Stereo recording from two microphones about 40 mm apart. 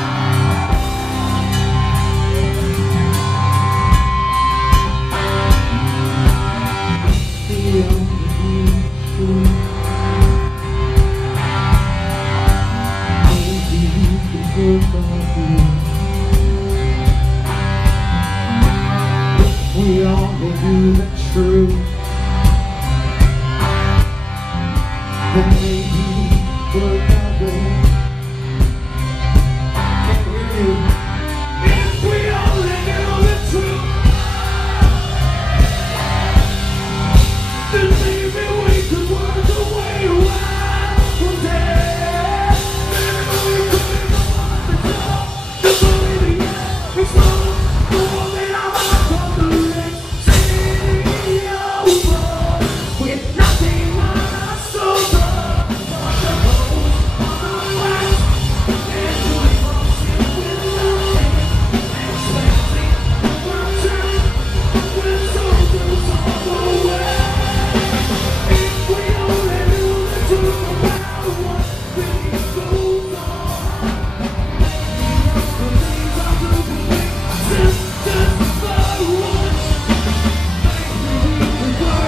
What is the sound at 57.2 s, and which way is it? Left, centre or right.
Music, centre.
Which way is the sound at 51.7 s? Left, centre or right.
Centre.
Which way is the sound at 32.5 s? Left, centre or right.
Centre.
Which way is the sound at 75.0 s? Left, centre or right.
Centre.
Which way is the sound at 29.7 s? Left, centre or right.
Left.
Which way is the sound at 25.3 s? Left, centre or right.
Centre.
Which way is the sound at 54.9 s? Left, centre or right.
Centre.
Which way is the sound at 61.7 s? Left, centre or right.
Left.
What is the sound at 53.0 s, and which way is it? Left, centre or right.
Music, centre.